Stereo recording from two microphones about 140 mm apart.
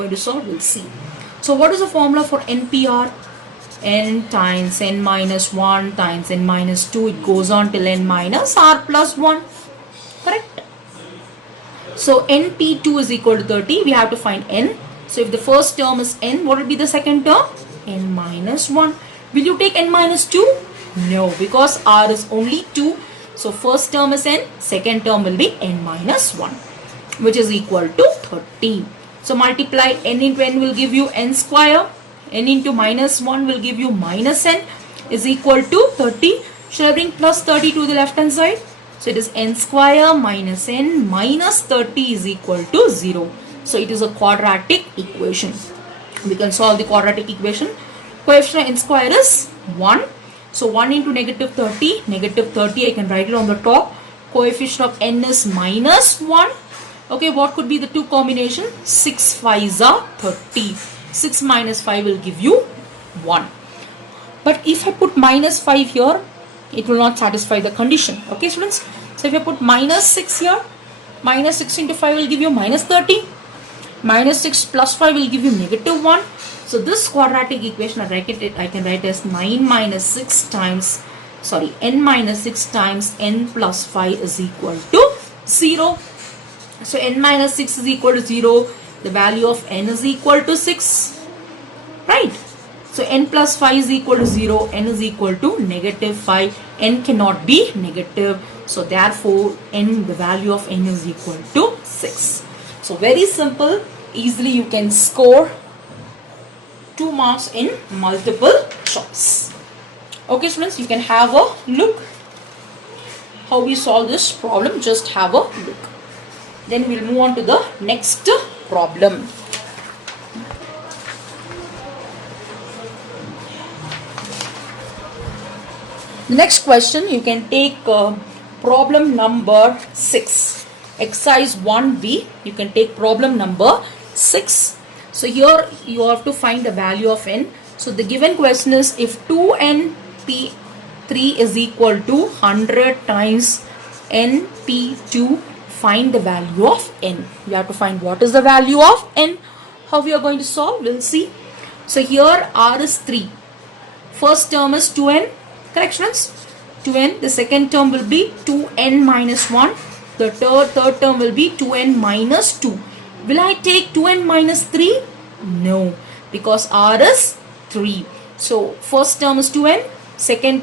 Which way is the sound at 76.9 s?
65° right (ahead or behind).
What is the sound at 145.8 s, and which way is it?
Speech, 65° right (ahead or behind).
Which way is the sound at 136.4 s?
90° right.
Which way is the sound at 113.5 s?
55° right (ahead or behind).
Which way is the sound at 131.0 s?
50° right (ahead or behind).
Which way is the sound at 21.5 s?
55° right (ahead or behind).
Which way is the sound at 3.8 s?
70° right (ahead or behind).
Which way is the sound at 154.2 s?
65° right (ahead or behind).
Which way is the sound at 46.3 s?
65° right (ahead or behind).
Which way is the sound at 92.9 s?
55° right (ahead or behind).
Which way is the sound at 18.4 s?
70° right (ahead or behind).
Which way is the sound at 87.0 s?
60° right (ahead or behind).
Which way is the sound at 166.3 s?
65° right (ahead or behind).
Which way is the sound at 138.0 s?
70° right (ahead or behind).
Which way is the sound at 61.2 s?
50° right (ahead or behind).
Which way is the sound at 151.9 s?
70° right (ahead or behind).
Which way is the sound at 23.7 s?
65° right (ahead or behind).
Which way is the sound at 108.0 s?
60° right (ahead or behind).